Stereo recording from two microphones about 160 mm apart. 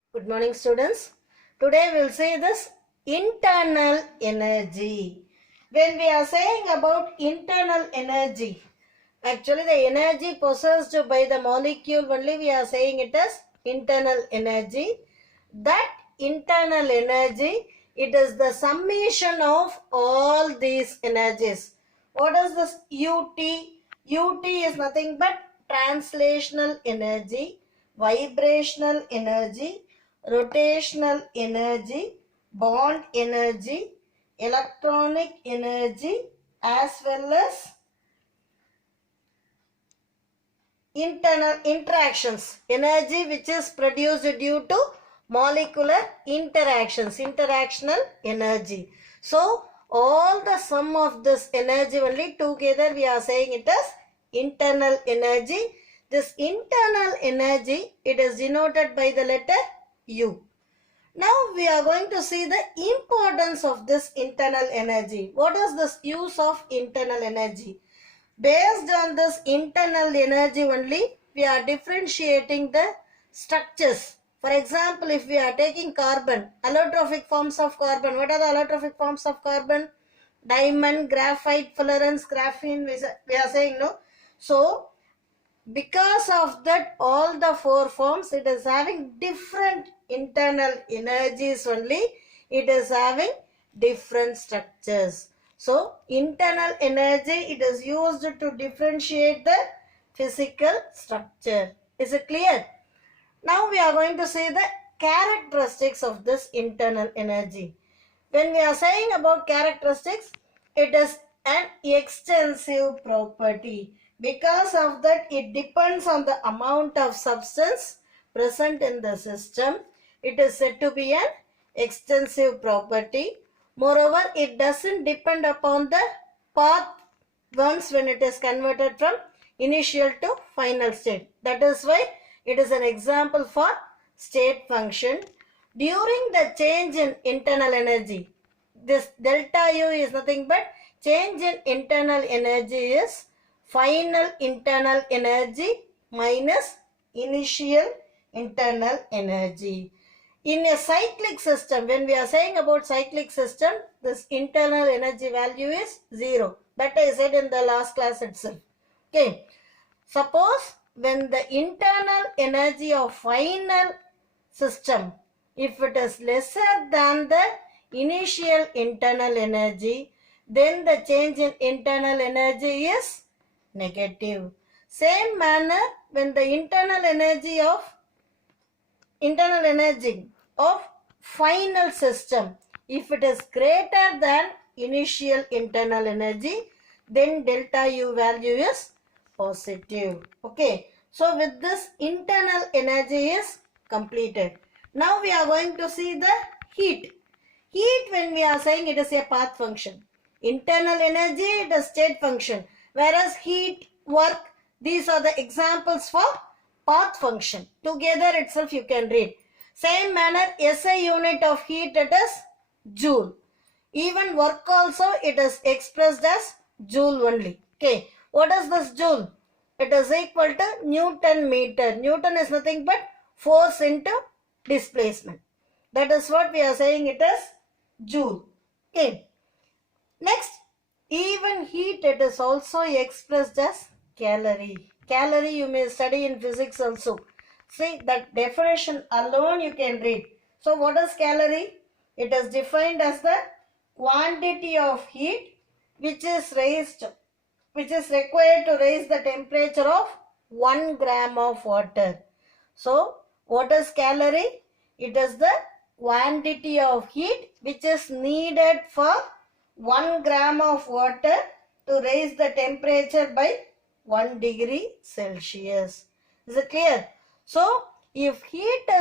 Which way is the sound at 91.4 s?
65° right (ahead or behind).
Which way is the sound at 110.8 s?
50° right (ahead or behind).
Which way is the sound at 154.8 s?
40° right (ahead or behind).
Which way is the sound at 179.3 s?
50° right (ahead or behind).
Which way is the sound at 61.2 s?
70° right (ahead or behind).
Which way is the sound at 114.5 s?
50° right (ahead or behind).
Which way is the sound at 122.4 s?
45° right (ahead or behind).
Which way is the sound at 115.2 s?
25° right (ahead or behind).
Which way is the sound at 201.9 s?
45° right (ahead or behind).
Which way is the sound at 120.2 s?
20° right (ahead or behind).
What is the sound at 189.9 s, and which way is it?
A woman's voice, 40° right (ahead or behind).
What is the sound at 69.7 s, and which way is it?
A woman's voice, 90° right.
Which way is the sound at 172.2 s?
20° right (ahead or behind).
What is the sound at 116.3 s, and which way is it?
Speech, 45° right (ahead or behind).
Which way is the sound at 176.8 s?
50° right (ahead or behind).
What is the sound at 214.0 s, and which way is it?
A woman's voice, 40° right (ahead or behind).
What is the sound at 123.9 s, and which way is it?
Speech, 45° right (ahead or behind).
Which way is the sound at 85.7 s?
75° right (ahead or behind).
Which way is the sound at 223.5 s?
50° right (ahead or behind).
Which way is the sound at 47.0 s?
45° right (ahead or behind).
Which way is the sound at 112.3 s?
45° right (ahead or behind).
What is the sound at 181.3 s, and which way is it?
A woman's voice, 55° right (ahead or behind).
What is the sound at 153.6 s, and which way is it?
Speech, 45° right (ahead or behind).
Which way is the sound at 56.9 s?
65° right (ahead or behind).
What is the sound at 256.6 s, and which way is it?
A woman's voice, 30° right (ahead or behind).